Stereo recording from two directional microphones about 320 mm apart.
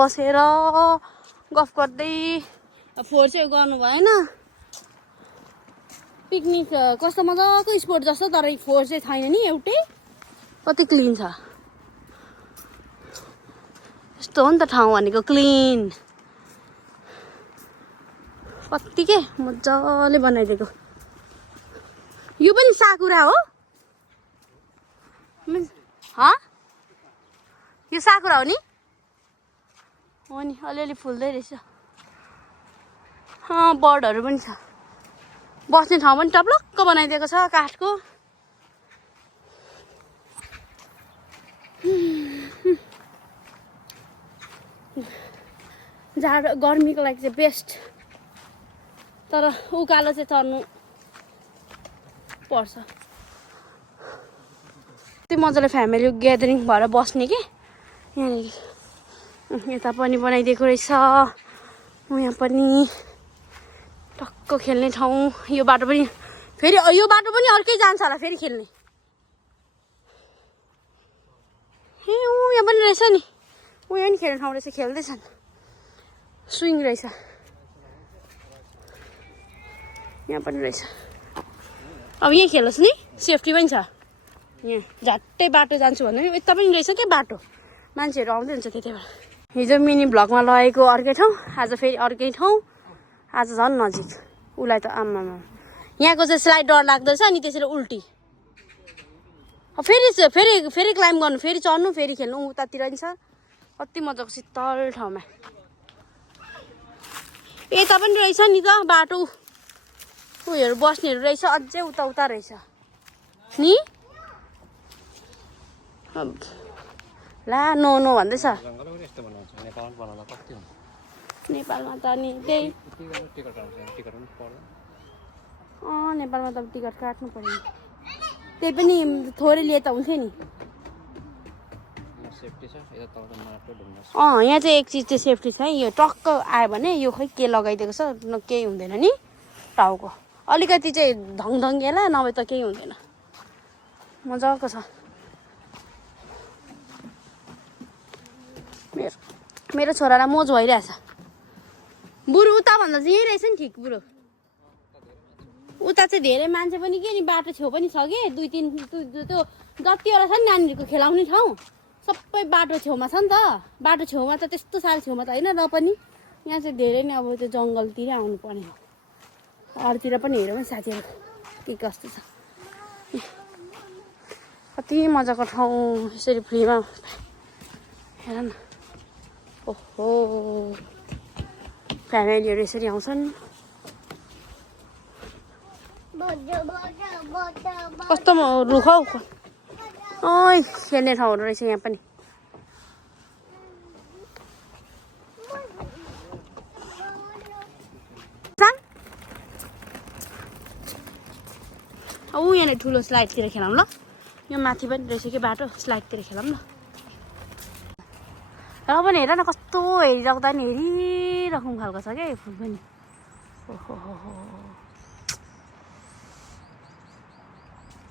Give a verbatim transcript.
बसेर गफ गर्दै फोहोर चाहिँ गर्नु भएन। पिकनिक कस्तो मजाको स्पोट जस्तो, तर फोहोर चाहिँ छैन नि, एउटै कति क्लिन छ। यस्तो हो नि त ठाउँ भनेको, क्लिन कति के मजाले बनाइदिएको। यो पनि साकुरा हो ह यो साकुरा हो नि हो नि, अलिअलि फुल्दै रहेछ। अँ बर्डहरू पनि छ, बस्ने ठाउँ पनि टप्लक्क बनाइदिएको छ काठको। जाडो गर्मीको लागि चाहिँ बेस्ट, तर उकालो चाहिँ चढ्नु पर्छ। त्यति मजाले फ्यामिली ग्यादरिङ भएर बस्ने कि यहाँनिर। यता पनि बनाइदिएको रहेछ, यहाँ पनि टक्क खेल्ने ठाउँ। यो बाटो पनि फेरि यो बाटो पनि अर्कै जान्छ होला फेरि खेल्ने। ए ऊ यहाँ पनि रहेछ नि, ऊ यहाँ नि खेल्ने ठाउँ रहेछ, खेल्दैछन्। स्विङ रहेछ यहाँ पनि रहेछ। अब यहीँ खेलोस् नि, सेफ्टी पनि छ। यहाँ झट्टै बाटो जान्छु भन्दा पनि यता पनि रहेछ क्या बाटो, मान्छेहरू आउँदै हुन्छ त्यति बेला। हिजो मिनी भ्लगमा लगेको अर्कै ठाउँ, आज फेरि अर्कै ठाउँ, आज झन् नजिक। उसलाई त आम्मामा यहाँको चाहिँ स्लाइड डर लाग्दछ नि, त्यसरी उल्टी फेरि फेरि फेरि क्लाइम्ब गर्नु, फेरि चढ्नु, फेरि खेल्नु। उतातिर नि छ कति मजाको शीतल ठाउँमा। यता पनि रहेछ नि त बाटो, उयोहरू बस्नेहरू रहेछ, अझै उता उता रहेछ नि। ला नो नो भन्दैछ। नेपालमा त नि त्यही अँ नेपालमा त टिकट काट्नु पर्यो, त्यही पनि थोरै लिए त हुन्थ्यो नि। अँ यहाँ चाहिँ एक चिज चाहिँ सेफ्टी छ है, यो टक्क आयो भने यो खै के लगाइदिएको छ, न केही हुँदैन नि। टाउको अलिकति चाहिँ धङधङ्गेला, नभए त केही हुँदैन, मजाको छ। मेरो मेरो छोरालाई मोज भइरहेछ। बुढो उताभन्दा चाहिँ यहीँ रहेछ नि ठिक। बुढो उता चाहिँ धेरै मान्छे पनि के नि, बाटो छेउ पनि छ कि, दुई तिन त्यो जतिवटा छ नि नानीहरूको खेलाउने ठाउँ सबै बाटो छेउमा छ नि त। बाटो छेउमा त त्यस्तो साह्रो छेउमा त होइन, र पनि यहाँ चाहिँ धेरै नै अब त्यो जङ्गलतिर आउनु पर्ने हो। अरूतिर पनि हेरौँ है साथीहरू के कस्तो छ। कति मजाको ठाउँ यसरी फ्रीमा, हेर न। ओहो फ्यामिलीहरू यसरी आउँछन्, कस्तो रुख हौ। अँ खेल्ने ठाउँहरू रहेछ यहाँ पनि। ऊ यहाँनिर ठुलो स्लाइडतिर खेलाउँ ल, यो माथि पनि रहेछ कि बाटो, स्लाइडतिर खेलाउँ ल। र पनि हेर न कस्तो हेरिराख्दा नि हेरिराखौँ खालको छ क्या यो फुल पनि। ओहो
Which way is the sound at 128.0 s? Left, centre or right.
Left.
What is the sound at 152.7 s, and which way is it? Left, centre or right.
Speech, left.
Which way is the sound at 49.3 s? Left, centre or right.
Centre.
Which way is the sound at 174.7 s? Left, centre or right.
Centre.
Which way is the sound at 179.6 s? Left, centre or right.
Left.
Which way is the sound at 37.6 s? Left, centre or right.
Centre.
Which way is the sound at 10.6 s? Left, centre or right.
Centre.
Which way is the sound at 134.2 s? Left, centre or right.
Centre.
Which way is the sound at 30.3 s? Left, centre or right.
Centre.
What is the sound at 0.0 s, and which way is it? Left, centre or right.
Speech, centre.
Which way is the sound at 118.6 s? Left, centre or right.
Left.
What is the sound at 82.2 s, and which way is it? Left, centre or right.
A woman's voice, centre.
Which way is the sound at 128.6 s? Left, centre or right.
Centre.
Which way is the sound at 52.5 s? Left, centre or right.
Centre.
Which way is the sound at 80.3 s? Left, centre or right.
Centre.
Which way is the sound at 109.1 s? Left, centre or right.
Centre.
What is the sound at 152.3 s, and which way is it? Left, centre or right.
Speech, left.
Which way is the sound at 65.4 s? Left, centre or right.
Centre.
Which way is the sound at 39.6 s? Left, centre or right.
Centre.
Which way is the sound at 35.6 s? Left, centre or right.
Centre.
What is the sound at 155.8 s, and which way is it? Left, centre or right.
Speech, left.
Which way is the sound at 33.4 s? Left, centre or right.
Centre.